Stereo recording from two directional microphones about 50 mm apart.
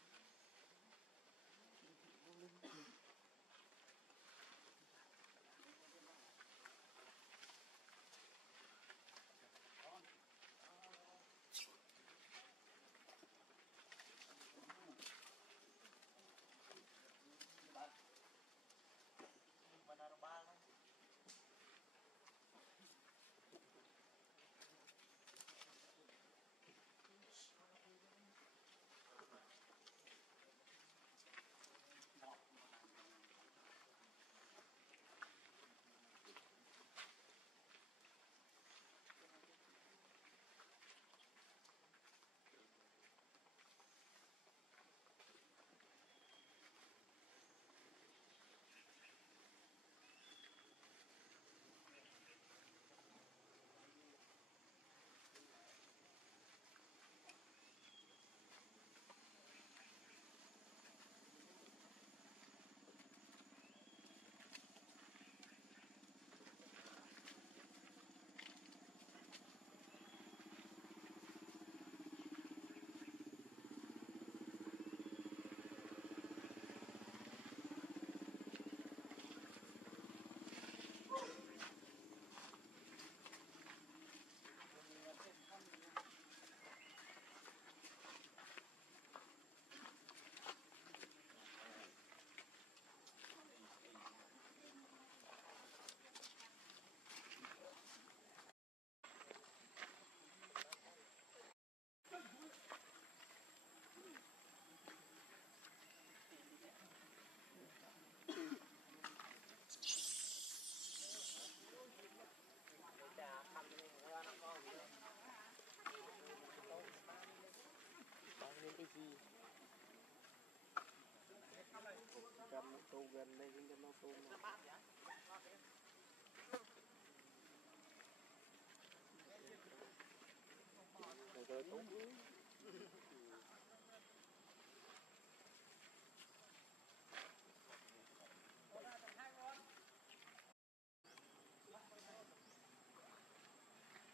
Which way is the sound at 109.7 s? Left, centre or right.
Centre.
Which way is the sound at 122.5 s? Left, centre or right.
Right.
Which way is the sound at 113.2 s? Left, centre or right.
Centre.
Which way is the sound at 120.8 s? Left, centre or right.
Left.